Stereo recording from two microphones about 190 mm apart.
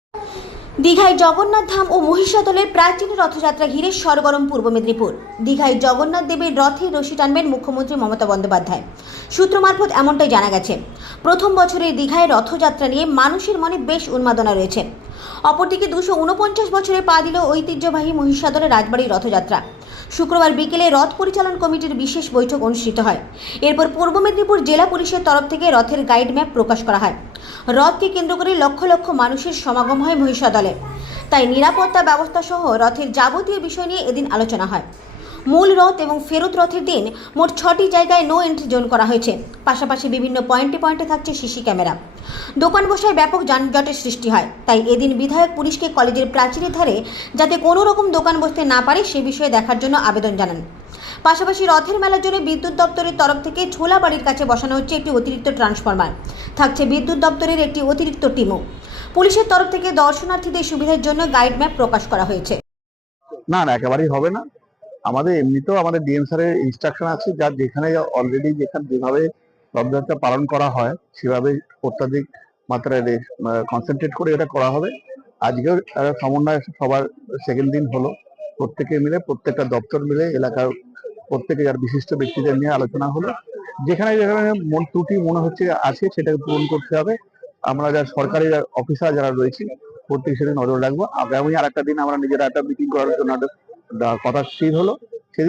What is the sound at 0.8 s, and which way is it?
A woman's voice, 30° left (ahead or behind).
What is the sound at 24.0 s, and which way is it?
A woman's voice, 20° left (ahead or behind).